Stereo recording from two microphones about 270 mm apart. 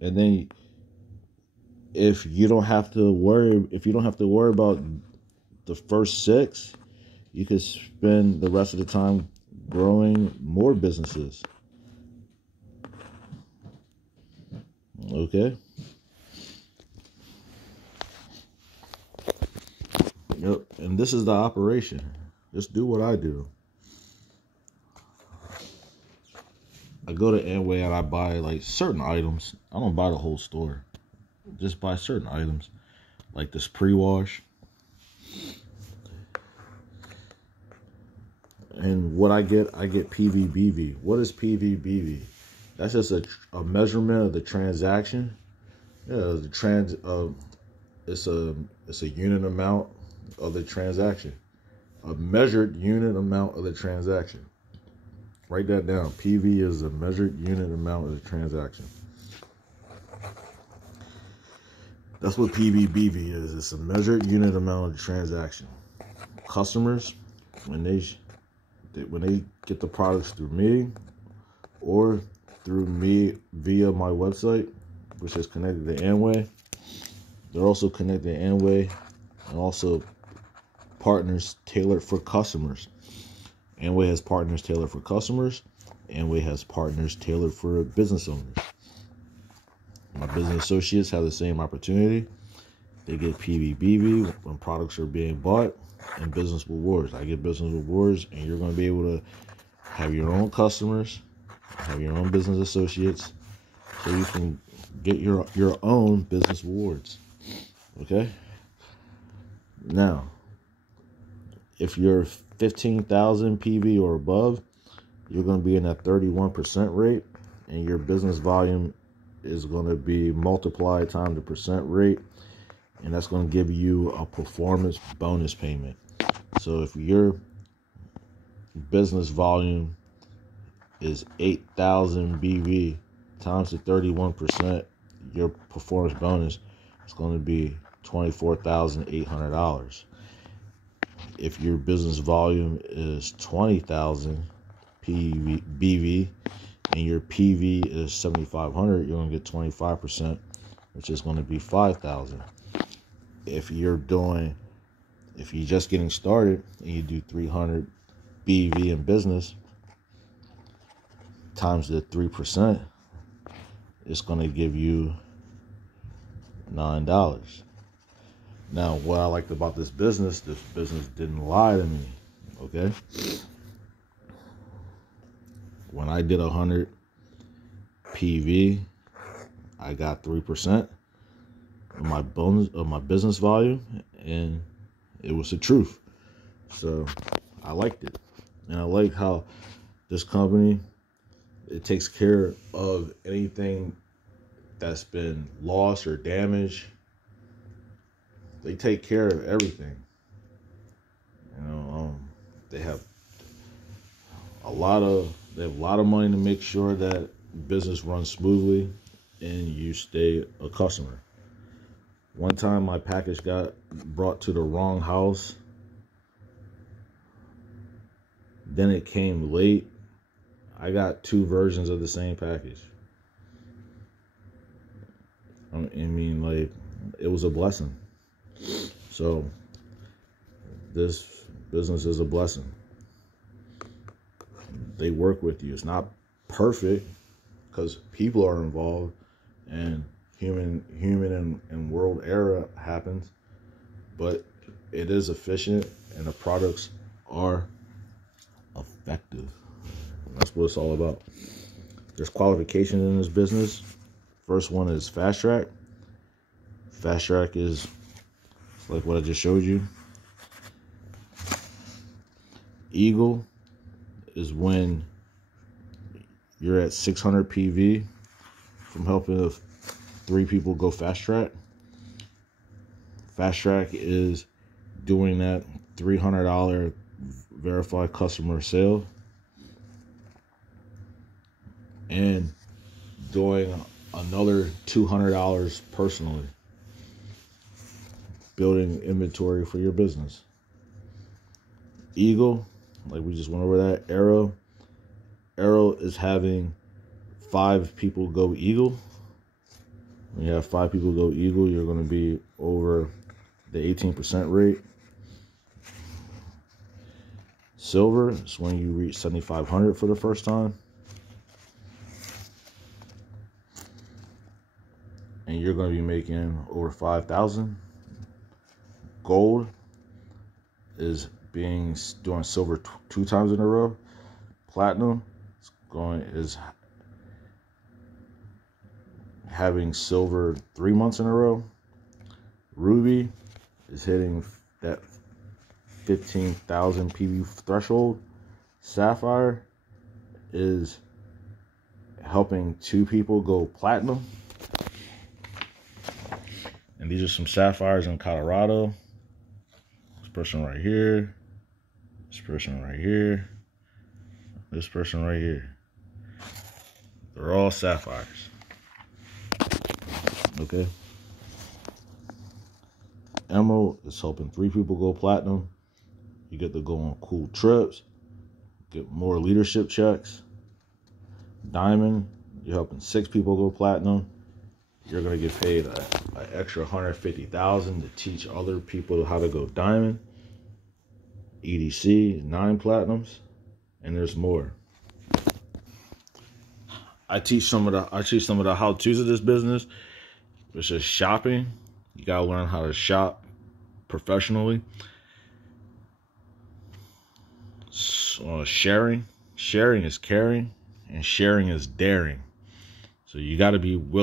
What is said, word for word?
And then if you don't have to worry, if you don't have to worry about the first six, you could spend the rest of the time growing more businesses. Okay. Yep. And this is the operation. Just do what I do. I go to Amway and I buy like certain items. I don't buy the whole store. Just buy certain items. Like this pre-wash. And what I get, I get P V B V. What is P V B V? That's just a, a measurement of the transaction. Yeah, the trans. Uh, it's a it's a unit amount of the transaction. A measured unit amount of the transaction. Write that down. P V is a measured unit amount of the transaction. That's what P V B V is. It's a measured unit amount of the transaction. Customers, when they when they get the products through me or through me via my website, which is connected to Amway, they're also connected to Amway and also partners tailored for customers. Amway has partners tailored for customers. Amway has partners tailored for business owners. My business associates have the same opportunity. They get P V B V when products are being bought and business rewards. I get business rewards, and you're going to be able to have your own customers, have your own business associates, so you can get your your own business rewards. Okay? Now, if you're fifteen thousand P V or above, you're going to be in that thirty-one percent rate, and your business volume is going to be multiplied times the percent rate, and that's going to give you a performance bonus payment. So if your business volume is eight thousand B V times the thirty-one percent, your performance bonus is going to be twenty-four thousand eight hundred dollars. If your business volume is twenty thousand P V, B V, and your P V is seventy-five hundred, you're going to get twenty-five percent, which is going to be five thousand. If you're doing, if you're just getting started and you do three hundred B V in business times the three percent, it's going to give you nine dollars. Now, what I liked about this business, this business didn't lie to me, okay? When I did one hundred P V, I got three percent of my bonus of my business volume, and it was the truth. So I liked it. And I like how this company, it takes care of anything that's been lost or damaged. They take care of everything. You know, um, they have a lot of they have a lot of money to make sure that business runs smoothly and you stay a customer. One time my package got brought to the wrong house. Then it came late. I got two versions of the same package. I mean, like, it was a blessing. So this business is a blessing. They work with you. It's not perfect because people are involved and human human and, and world error happens, but it is efficient and the products are effective. That's what it's all about. There's qualifications in this business. First one is Fast Track. Fast Track is like what I just showed you. Eagle is when you're at six hundred P V from helping three people go Fast Track. Fast Track is doing that three hundred dollar verified customer sale and doing another two hundred dollars personally, building inventory for your business. Eagle, like we just went over that. Arrow, Arrow is having five people go Eagle. When you have five people go Eagle, you're going to be over the eighteen percent rate. Silver is when you reach seventy-five hundred for the first time. And you're going to be making over five thousand. Gold is being doing silver two times in a row. Platinum is going is having silver three months in a row. Ruby is hitting that fifteen thousand P V threshold. Sapphire is helping two people go platinum. And these are some sapphires in Colorado. This person right here. This person right here. This person right here. They're all sapphires. Okay. Emerald is helping three people go platinum. You get to go on cool trips. Get more leadership checks. Diamond, you're helping six people go platinum. You're going to get paid an extra one hundred fifty thousand dollars to teach other people how to go diamond. E D C, nine platinums, and there's more. I teach some of the I teach some of the how-tos of this business. It's just shopping. You got to learn how to shop professionally. So, uh, sharing. Sharing is caring, and sharing is daring. So you got to be willing.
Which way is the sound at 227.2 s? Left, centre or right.
Centre.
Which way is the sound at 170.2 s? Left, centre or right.
Centre.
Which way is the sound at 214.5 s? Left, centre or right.
Centre.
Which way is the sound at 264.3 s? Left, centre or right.
Centre.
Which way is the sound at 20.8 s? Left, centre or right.
Centre.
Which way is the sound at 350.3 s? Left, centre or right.
Centre.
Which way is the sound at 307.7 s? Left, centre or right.
Centre.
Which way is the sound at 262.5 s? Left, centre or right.
Centre.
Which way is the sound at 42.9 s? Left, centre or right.
Centre.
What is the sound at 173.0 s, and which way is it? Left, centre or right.
Speech, centre.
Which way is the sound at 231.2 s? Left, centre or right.
Centre.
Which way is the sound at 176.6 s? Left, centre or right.
Left.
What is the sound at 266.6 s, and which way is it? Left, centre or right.
Speech, centre.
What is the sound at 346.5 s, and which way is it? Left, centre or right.
Speech, centre.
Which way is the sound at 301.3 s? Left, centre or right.
Centre.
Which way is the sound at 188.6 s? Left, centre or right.
Centre.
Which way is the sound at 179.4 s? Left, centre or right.
Centre.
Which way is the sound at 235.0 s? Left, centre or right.
Centre.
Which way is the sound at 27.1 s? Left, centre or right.
Centre.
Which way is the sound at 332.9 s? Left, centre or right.
Centre.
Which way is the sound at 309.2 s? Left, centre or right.
Centre.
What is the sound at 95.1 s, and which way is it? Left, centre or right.
Speech, centre.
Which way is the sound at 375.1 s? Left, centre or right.
Centre.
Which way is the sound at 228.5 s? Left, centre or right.
Centre.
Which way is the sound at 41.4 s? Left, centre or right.
Centre.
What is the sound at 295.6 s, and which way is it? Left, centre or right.
Speech, centre.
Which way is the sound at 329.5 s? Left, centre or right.
Centre.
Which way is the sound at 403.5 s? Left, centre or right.
Centre.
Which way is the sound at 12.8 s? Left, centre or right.
Left.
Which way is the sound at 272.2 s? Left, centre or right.
Centre.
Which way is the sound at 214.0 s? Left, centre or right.
Centre.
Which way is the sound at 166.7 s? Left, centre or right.
Centre.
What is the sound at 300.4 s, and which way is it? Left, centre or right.
Speech, centre.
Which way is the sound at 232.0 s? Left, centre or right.
Centre.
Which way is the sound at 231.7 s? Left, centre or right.
Centre.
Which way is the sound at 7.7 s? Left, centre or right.
Centre.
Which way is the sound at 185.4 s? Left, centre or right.
Centre.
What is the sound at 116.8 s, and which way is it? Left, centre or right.
Speech, centre.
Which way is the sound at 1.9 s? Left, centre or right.
Centre.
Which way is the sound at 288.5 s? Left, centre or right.
Centre.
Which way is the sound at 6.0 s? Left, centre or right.
Centre.